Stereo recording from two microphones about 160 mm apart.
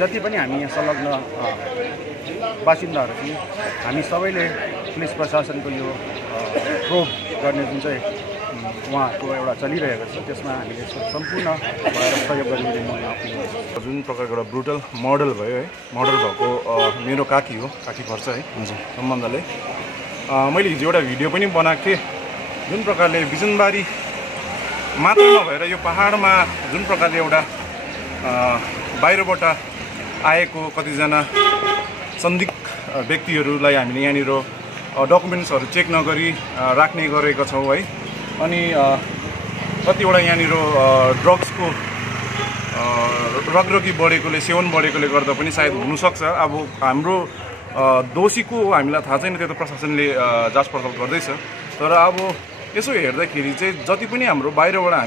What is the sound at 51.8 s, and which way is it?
Speech, 10° left (ahead or behind).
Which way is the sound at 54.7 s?
15° left (ahead or behind).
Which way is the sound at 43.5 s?
Centre (ahead or behind).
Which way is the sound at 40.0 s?
10° left (ahead or behind).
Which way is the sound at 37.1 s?
15° left (ahead or behind).